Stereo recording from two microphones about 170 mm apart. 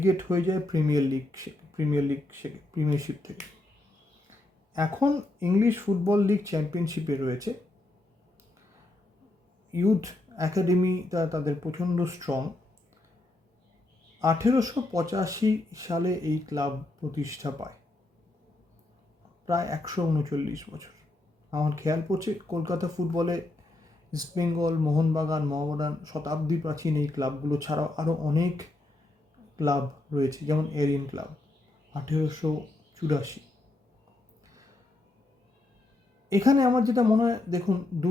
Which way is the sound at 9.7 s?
20° right (ahead or behind).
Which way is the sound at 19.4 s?
20° right (ahead or behind).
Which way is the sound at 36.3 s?
20° right (ahead or behind).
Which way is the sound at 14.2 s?
15° right (ahead or behind).